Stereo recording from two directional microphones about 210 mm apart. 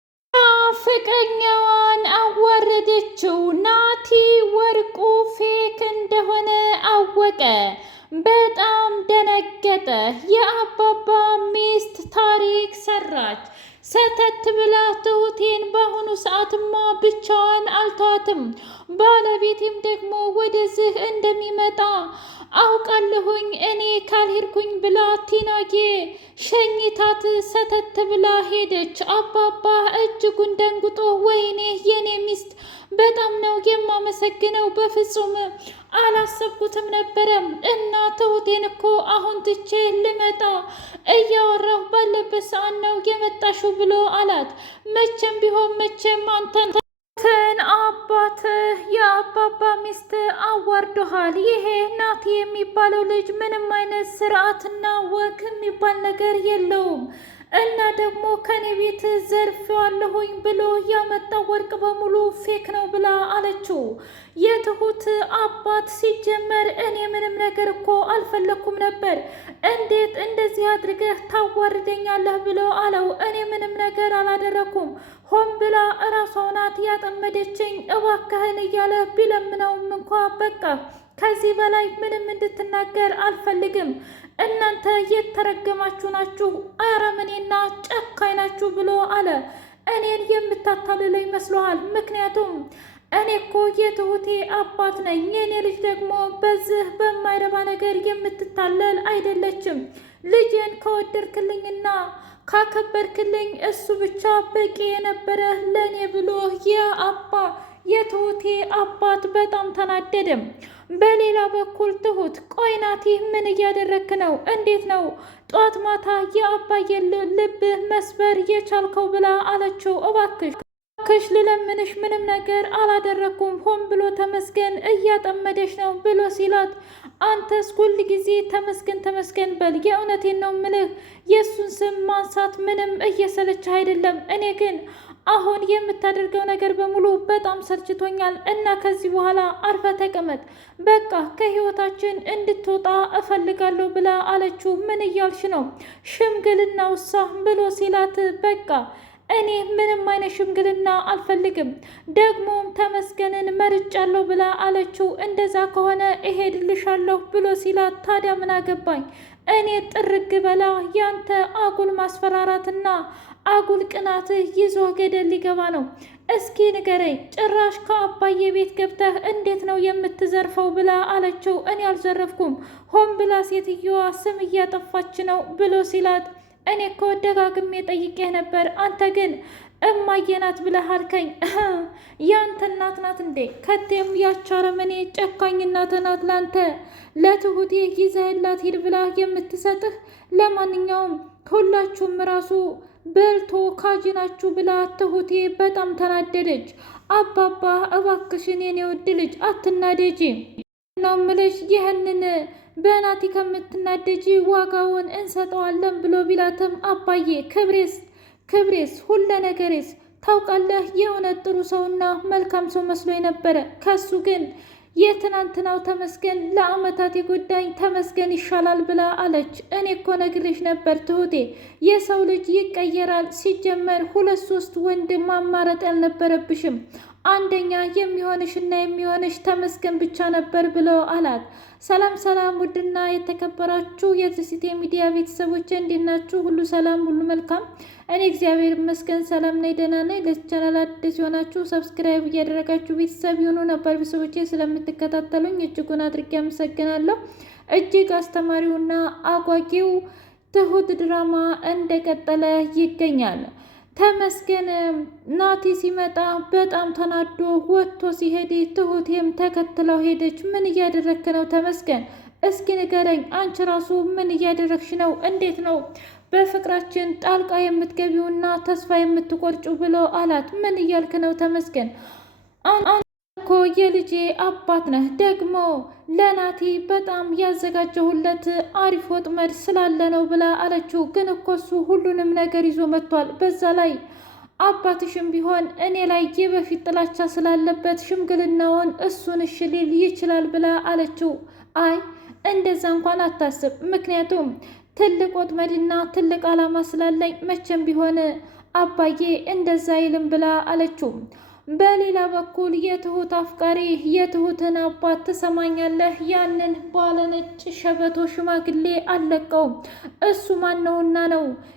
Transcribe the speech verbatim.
ፍቅረኛዋን አዋረደችው። ናቲ ወርቁ ፌክ እንደሆነ አወቀ። በጣም ደነገጠ። የአባባ ሚስት ታሪክ ሰራች። ሰተት ብላ ትሁቴን በአሁኑ ሰዓትማ ብቻዋን አልተዋትም፣ ባለቤቴም ደግሞ ወደዚህ እንደሚመጣ አውቃለሁኝ እኔ ካልሄድኩኝ ብላ ቲናጌ ሸኝታት ሰተት ብላ ሄደች። አባባ እጅጉን ደንግጦ ወይኔ የኔ ሚስት በጣም ነው የማመሰግነው፣ በፍጹም አላሰብኩትም ነበረም እና ትሁቴን እኮ አሁን ትቼ ልመጣ እያወራሁ ባለበት ሰዓት ነው የመጣሽው ብሎ አላት። መቼም ቢሆን መቼም አንተን ተን አባትህ የአባባ ሚስት አዋርዶሃል። ይሄ ናቲ የሚባለው ልጅ ምንም አይነት ስርዓትና ወግ የሚባል ነገር የለውም እና ደግሞ ከኔ ቤት ዘርፌዋለሁኝ ብሎ ያመጣው ወርቅ በሙሉ ፌክ ነው ብላ አለችው። የትሁት አባት ሲጀመር እኔ ምንም ነገር እኮ አልፈለኩም ነበር፣ እንዴት እንደዚህ አድርገህ ታዋርደኛለህ ብሎ አለው። እኔ ምንም ነገር አላደረኩም፣ ሆን ብላ እራሷ ናት ያጠመደችኝ፣ እባክህን እያለ ቢለምነውም እንኳ በቃ ከዚህ በላይ ምንም እንድትናገር አልፈልግም፣ እናንተ የተረገማችሁ ናችሁ፣ አረመኔና ጨካኝ ናችሁ ብሎ አለ። እኔን የምታታልለኝ መስሎሃል? ምክንያቱም እኔ እኮ የትሁቴ አባት ነኝ። የኔ ልጅ ደግሞ በዚህ በማይረባ ነገር የምትታለል አይደለችም። ልጄን ከወደድክልኝና ካከበርክልኝ እሱ ብቻ በቂ የነበረ ለእኔ ብሎ የአባ የትሁቴ አባት በጣም ተናደደም። በሌላ በኩል ትሁት ቆይ ናቲ ምን እያደረክ ነው? እንዴት ነው ጧት ማታ የአባዬን ልብ መስበር የቻልከው ብላ አለችው። እባክሽ እባክሽ ልለምንሽ፣ ምንም ነገር አላደረኩም፣ ሆን ብሎ ተመስገን እያጠመደሽ ነው ብሎ ሲላት፣ አንተስ ሁል ጊዜ ተመስገን ተመስገን በል፣ የእውነቴን ነው ምልህ የእሱን ስም ማንሳት ምንም እየሰለችህ አይደለም። እኔ ግን አሁን የምታደርገው ነገር በሙሉ በጣም ሰልችቶኛል እና ከዚህ በኋላ አርፈ ተቀመጥ፣ በቃ ከህይወታችን እንድትወጣ እፈልጋለሁ ብላ አለችው። ምን እያልሽ ነው? ሽምግልና ውሳ ብሎ ሲላት፣ በቃ እኔ ምንም አይነት ሽምግልና አልፈልግም፣ ደግሞም ተመስገንን መርጫለሁ ብላ አለችው። እንደዛ ከሆነ እሄድልሻለሁ ብሎ ሲላት፣ ታዲያ ምን አገባኝ እኔ ጥርግ በላ ያንተ አጉል ማስፈራራትና አጉል ቅናትህ ይዞ ገደል ሊገባ ነው። እስኪ ንገረኝ፣ ጭራሽ ከአባዬ ቤት ገብተህ እንዴት ነው የምትዘርፈው ብላ አለችው። እኔ አልዘረፍኩም፣ ሆን ብላ ሴትየዋ ስም እያጠፋች ነው ብሎ ሲላት፣ እኔ እኮ ደጋግሜ ጠይቄህ ነበር፣ አንተ ግን እማዬ ናት ብለህ አልከኝ። ያንተ እናት ናት እንዴ? ከቴም ያቻረመኔ ጨካኝ እናት ናት ላንተ ለትሁቴ ይዘህላት ሂድ ብላ የምትሰጥህ። ለማንኛውም ሁላችሁም ራሱ በልቶ ካጅናችሁ ብላ ትሁቴ በጣም ተናደደች። አባባ እባክሽን የኔ ውድ ልጅ አትናደጂ ነው ምልሽ፣ ይህንን በናቲ ከምትናደጂ ዋጋውን እንሰጠዋለን ብሎ ቢላትም አባዬ ክብሬስ ክብሬስ ሁለ ነገሬስ ታውቃለህ፣ የእውነት ጥሩ ሰውና መልካም ሰው መስሎ ነበረ። ከሱ ግን የትናንትናው ተመስገን ለአመታት የጎዳኝ ተመስገን ይሻላል ብላ አለች። እኔ እኮ ነግሬሽ ነበር ትሁቴ፣ የሰው ልጅ ይቀየራል። ሲጀመር ሁለት ሶስት ወንድ ማማረጥ ያልነበረብሽም፣ አንደኛ የሚሆንሽና የሚሆንሽ ተመስገን ብቻ ነበር ብሎ አላት። ሰላም ሰላም! ውድና የተከበራችሁ የትሲቴ ሚዲያ ቤተሰቦች እንዴት ናችሁ? ሁሉ ሰላም፣ ሁሉ መልካም። እኔ እግዚአብሔር ይመስገን ሰላም ነኝ፣ ደህና ነኝ። ለዚህ ቻናል አዲስ የሆናችሁ ሰብስክራይብ እያደረጋችሁ ቤተሰብ ይሁኑ። ነበር ቤተሰቦቼ ስለምትከታተሉኝ እጅጉን አድርጌ አመሰግናለሁ። እጅግ አስተማሪውና አጓጊው ትሁት ድራማ እንደቀጠለ ይገኛል። ተመስገን ናቲ ሲመጣ በጣም ተናዶ ወጥቶ ሲሄድ ትሁቴም ተከትለው ሄደች። ምን እያደረክ ነው ተመስገን? እስኪ ንገረኝ፣ አንቺ ራሱ ምን እያደረግሽ ነው? እንዴት ነው በፍቅራችን ጣልቃ የምትገቢውና ተስፋ የምትቆርጩ ብሎ አላት። ምን እያልክ ነው ተመስገን? አንተ እኮ የልጄ አባት ነህ። ደግሞ ለናቲ በጣም ያዘጋጀሁለት አሪፍ ወጥመድ ስላለ ነው ብላ አለችው። ግን እኮ እሱ ሁሉንም ነገር ይዞ መጥቷል። በዛ ላይ አባትሽም ቢሆን እኔ ላይ የበፊት ጥላቻ ስላለበት ሽምግልናውን እሱን እሺ ሊል ይችላል ብላ አለችው። አይ እንደዛ እንኳን አታስብ፣ ምክንያቱም ትልቅ ወጥመድና ትልቅ ዓላማ ስላለኝ መቼም ቢሆን አባዬ እንደዛ አይልም ብላ አለችው። በሌላ በኩል የትሁት አፍቃሪ የትሁትን አባት ትሰማኛለህ? ያንን ባለነጭ ሸበቶ ሽማግሌ አለቀው። እሱ ማነውና ነው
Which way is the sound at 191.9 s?
15° right (ahead or behind).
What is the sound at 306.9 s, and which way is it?
Speech, 30° right (ahead or behind).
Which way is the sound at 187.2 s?
20° right (ahead or behind).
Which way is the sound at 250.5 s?
20° right (ahead or behind).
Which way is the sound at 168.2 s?
5° right (ahead or behind).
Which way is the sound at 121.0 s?
5° right (ahead or behind).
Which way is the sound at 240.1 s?
20° right (ahead or behind).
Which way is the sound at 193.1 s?
20° right (ahead or behind).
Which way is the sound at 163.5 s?
5° right (ahead or behind).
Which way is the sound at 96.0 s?
10° right (ahead or behind).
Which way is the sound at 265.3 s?
60° right (ahead or behind).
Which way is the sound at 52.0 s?
5° left (ahead or behind).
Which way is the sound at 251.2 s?
45° right (ahead or behind).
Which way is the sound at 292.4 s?
20° right (ahead or behind).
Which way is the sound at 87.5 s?
15° right (ahead or behind).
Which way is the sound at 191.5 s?
20° right (ahead or behind).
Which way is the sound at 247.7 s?
15° right (ahead or behind).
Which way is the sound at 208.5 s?
15° right (ahead or behind).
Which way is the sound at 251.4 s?
20° right (ahead or behind).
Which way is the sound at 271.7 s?
15° right (ahead or behind).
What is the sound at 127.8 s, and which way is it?
Speech, 5° right (ahead or behind).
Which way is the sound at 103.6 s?
20° right (ahead or behind).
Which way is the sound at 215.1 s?
20° right (ahead or behind).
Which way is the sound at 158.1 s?
5° right (ahead or behind).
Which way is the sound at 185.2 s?
20° right (ahead or behind).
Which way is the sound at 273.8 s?
20° right (ahead or behind).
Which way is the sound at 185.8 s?
15° right (ahead or behind).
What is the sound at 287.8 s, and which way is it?
A woman's voice, 15° right (ahead or behind).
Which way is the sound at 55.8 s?
10° right (ahead or behind).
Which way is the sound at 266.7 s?
15° right (ahead or behind).